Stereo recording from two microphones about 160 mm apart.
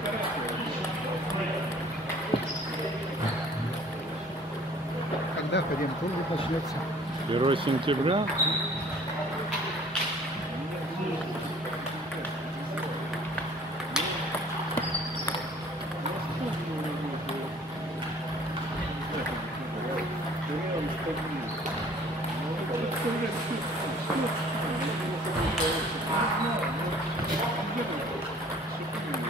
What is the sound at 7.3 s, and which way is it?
Speech, 35° right (ahead or behind).